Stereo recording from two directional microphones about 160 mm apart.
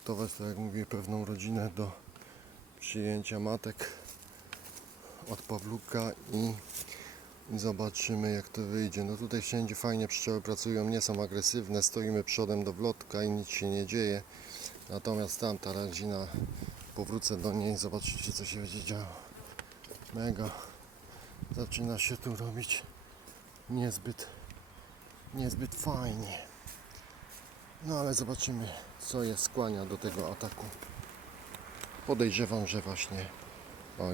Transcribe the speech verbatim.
gotować, tak jak mówię, pewną rodzinę do przyjęcia matek od Pawluka i zobaczymy, jak to wyjdzie. No tutaj wszędzie fajnie pszczoły pracują, nie są agresywne, stoimy przodem do wlotka i nic się nie dzieje. Natomiast tamta rodzina, powrócę do niej, zobaczycie, co się będzie działo. Mega zaczyna się tu robić niezbyt niezbyt fajnie. No ale zobaczymy, co je skłania do tego ataku. Podejrzewam, że właśnie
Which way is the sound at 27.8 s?
25° right (ahead or behind).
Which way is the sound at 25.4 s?
20° right (ahead or behind).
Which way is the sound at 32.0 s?
15° right (ahead or behind).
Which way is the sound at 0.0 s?
25° right (ahead or behind).